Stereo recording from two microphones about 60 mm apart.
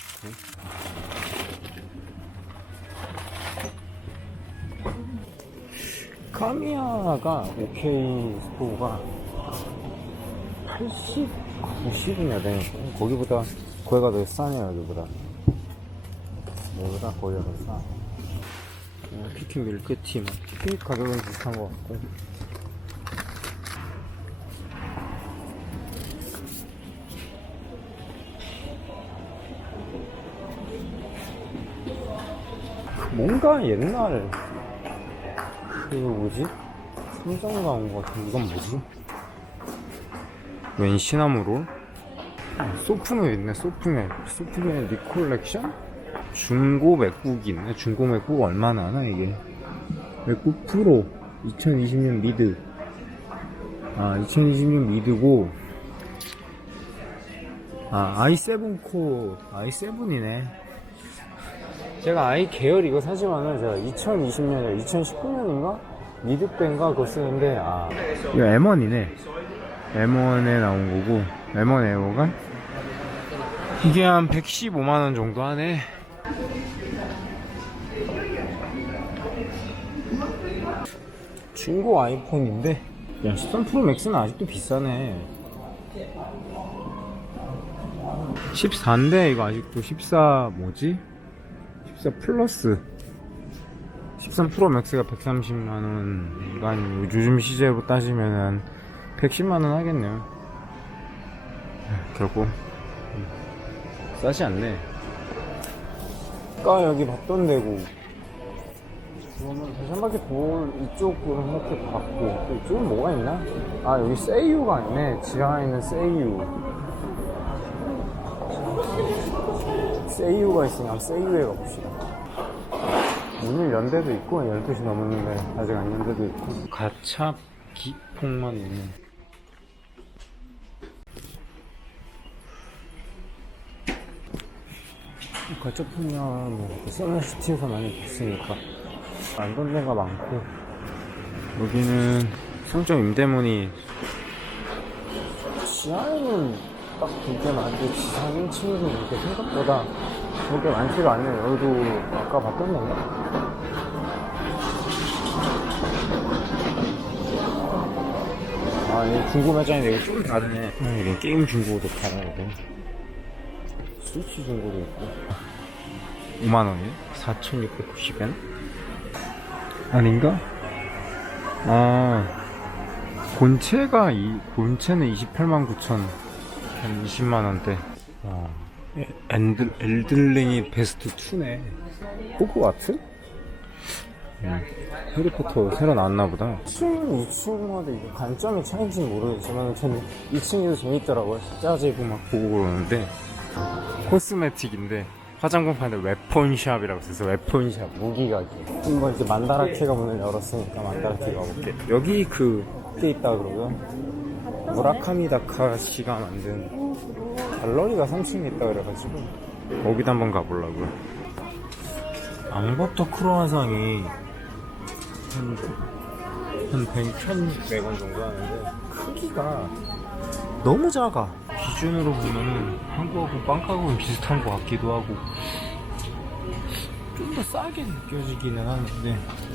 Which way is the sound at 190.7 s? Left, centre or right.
Right.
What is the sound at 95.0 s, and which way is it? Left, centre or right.
Speech, centre.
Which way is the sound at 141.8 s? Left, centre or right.
Centre.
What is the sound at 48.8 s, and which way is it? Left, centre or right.
A man's voice, right.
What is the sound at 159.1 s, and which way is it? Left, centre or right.
Speech, right.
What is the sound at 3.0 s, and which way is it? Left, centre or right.
Music, centre.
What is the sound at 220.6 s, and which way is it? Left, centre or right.
Speech, centre.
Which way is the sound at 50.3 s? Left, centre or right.
Right.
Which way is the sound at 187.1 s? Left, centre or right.
Right.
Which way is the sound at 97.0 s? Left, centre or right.
Right.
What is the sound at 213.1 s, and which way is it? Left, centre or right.
Speech, right.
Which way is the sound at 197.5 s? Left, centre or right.
Right.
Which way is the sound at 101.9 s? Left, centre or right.
Centre.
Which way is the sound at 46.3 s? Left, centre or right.
Right.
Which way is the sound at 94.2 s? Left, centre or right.
Right.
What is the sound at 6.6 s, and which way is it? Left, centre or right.
Speech, right.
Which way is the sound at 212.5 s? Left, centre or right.
Centre.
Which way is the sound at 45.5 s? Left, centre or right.
Centre.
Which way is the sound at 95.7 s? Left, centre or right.
Centre.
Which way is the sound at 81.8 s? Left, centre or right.
Right.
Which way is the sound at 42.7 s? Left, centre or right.
Right.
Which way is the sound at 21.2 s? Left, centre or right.
Centre.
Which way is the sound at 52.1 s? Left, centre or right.
Right.